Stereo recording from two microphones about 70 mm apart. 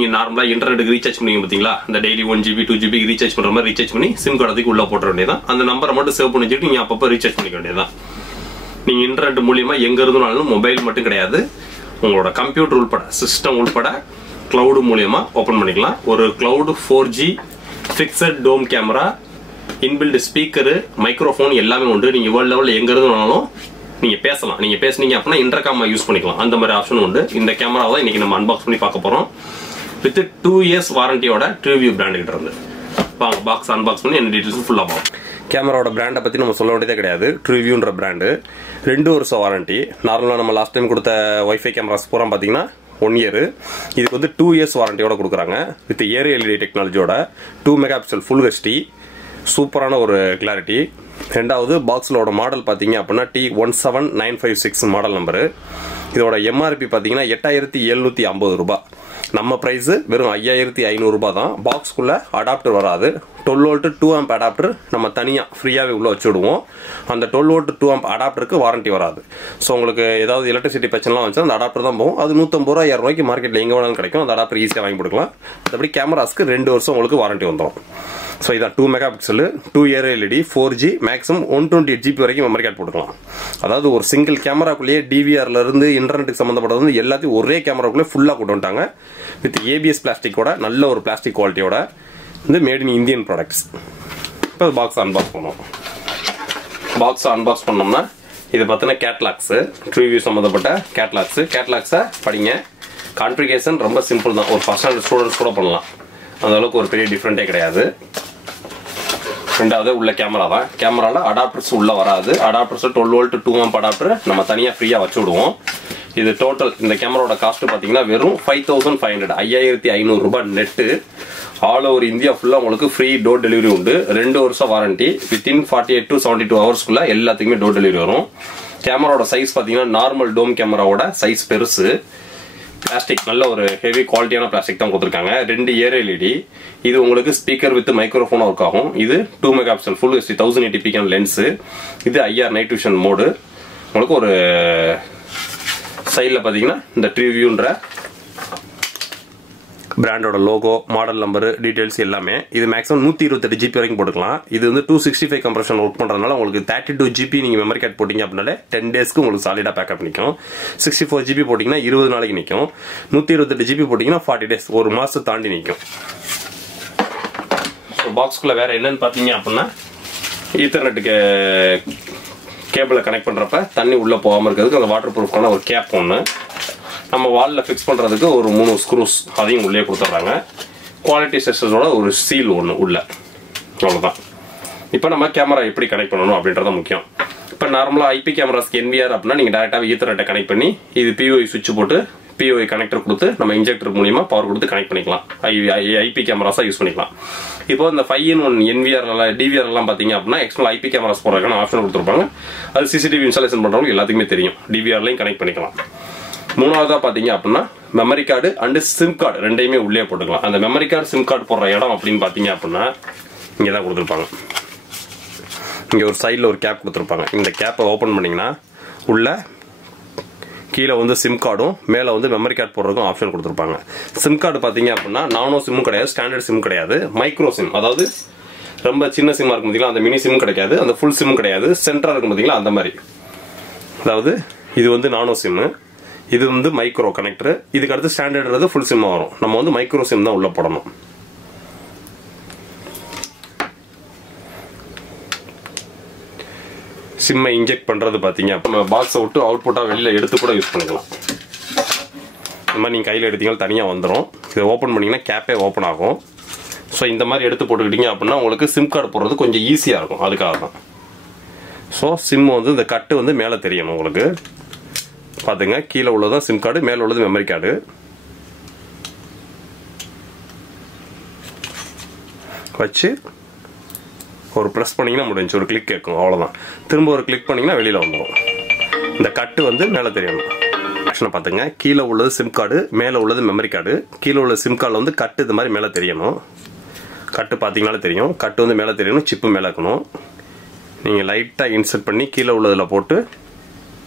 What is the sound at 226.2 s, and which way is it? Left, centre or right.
Speech, right.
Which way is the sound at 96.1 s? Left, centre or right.
Centre.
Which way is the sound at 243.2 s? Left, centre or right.
Right.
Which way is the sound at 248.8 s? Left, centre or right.
Centre.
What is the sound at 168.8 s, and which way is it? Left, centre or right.
Speech, centre.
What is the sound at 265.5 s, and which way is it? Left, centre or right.
Speech, right.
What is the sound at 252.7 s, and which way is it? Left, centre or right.
Speech, right.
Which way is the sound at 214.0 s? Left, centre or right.
Right.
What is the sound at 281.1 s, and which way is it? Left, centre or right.
Speech, right.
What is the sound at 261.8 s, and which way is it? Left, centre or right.
Speech, right.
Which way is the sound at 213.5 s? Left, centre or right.
Right.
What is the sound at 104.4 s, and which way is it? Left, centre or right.
A man's voice, centre.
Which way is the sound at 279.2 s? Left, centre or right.
Right.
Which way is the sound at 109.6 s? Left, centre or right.
Centre.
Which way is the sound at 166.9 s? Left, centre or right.
Centre.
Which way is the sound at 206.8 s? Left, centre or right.
Right.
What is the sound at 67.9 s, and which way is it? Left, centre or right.
Speech, right.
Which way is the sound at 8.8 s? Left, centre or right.
Centre.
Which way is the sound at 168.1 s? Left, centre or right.
Centre.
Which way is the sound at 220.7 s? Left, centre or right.
Right.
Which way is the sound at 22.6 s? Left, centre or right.
Centre.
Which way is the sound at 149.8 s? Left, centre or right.
Right.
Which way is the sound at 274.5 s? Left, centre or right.
Right.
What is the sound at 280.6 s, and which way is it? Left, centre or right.
Music, centre.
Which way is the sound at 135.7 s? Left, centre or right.
Centre.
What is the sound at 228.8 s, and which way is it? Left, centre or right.
Speech, right.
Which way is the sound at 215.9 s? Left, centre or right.
Right.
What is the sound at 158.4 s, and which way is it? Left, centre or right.
Speech, right.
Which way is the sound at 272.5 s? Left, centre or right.
Right.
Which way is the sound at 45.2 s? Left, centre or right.
Right.